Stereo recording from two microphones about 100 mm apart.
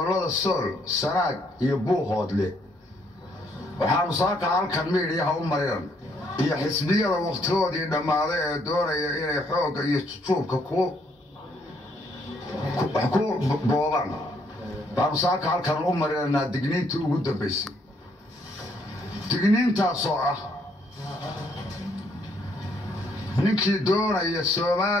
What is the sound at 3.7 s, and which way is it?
A man's voice, 35° left (ahead or behind).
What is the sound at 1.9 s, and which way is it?
A man's voice, 30° left (ahead or behind).